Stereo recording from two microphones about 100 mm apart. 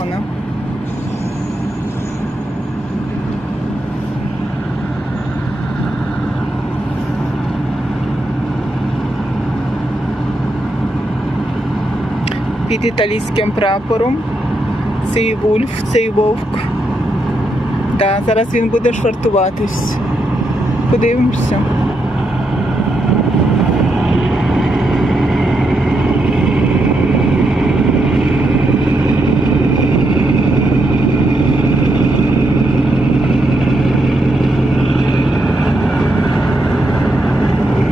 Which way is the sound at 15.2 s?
90° left.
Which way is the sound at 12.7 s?
65° left (ahead or behind).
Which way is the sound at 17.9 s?
65° left (ahead or behind).